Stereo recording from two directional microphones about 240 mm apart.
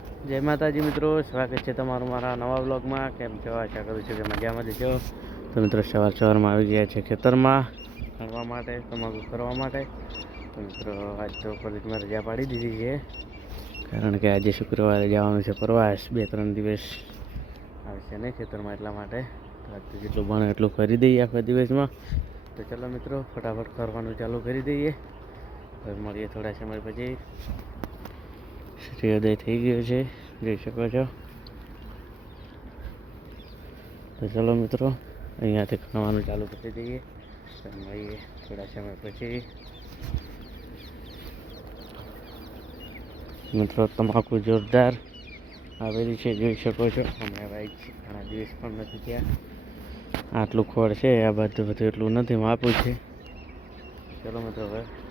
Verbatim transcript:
જય માતાજી મિત્રો, સ્વાગત છે તમારું મારા નવા બ્લોગમાં. કેમ છો? આશા કરું છું કે મજામાં જ છો. તો મિત્રો સવાર સવારમાં આવી ગયા છે ખેતરમાં કરવા માટે, તમાકુ કરવા માટે. તો મિત્રો આજ તો કોલેજમાં રજા પાડી દીધી છે, કારણ કે આજે શુક્રવારે જવાનું છે પ્રવાસ. બે ત્રણ દિવસ આવશે નહીં ખેતરમાં, એટલા માટે તો જેટલું બને એટલું કરી દઈએ આખા દિવસમાં. તો ચાલો મિત્રો ફટાફટ કરવાનું ચાલુ કરી દઈએ. હવે મળીએ થોડા સમય પછી. સૂર્યોદય થઈ ગયો છે, જોઈ શકો છો. તો ચલો મિત્રો અહીંયાથી ખાવાનું ચાલુ કરી દઈએ. મળીએ થોડા સમય પછી. મિત્રો તમાકુ જોરદાર આવેલી છે, જોઈ શકો છો. હમણાં વાઈક ઘણા દિવસ પણ નથી થયા. આટલું ખોળ છે, આ બધું બધું એટલું નથી માપું છે. ચલો મિત્રો હવે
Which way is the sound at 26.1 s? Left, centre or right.
Centre.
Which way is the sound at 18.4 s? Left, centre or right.
Centre.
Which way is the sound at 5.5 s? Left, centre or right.
Centre.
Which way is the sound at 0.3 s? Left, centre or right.
Centre.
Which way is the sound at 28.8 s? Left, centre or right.
Centre.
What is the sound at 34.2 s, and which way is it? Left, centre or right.
Speech, centre.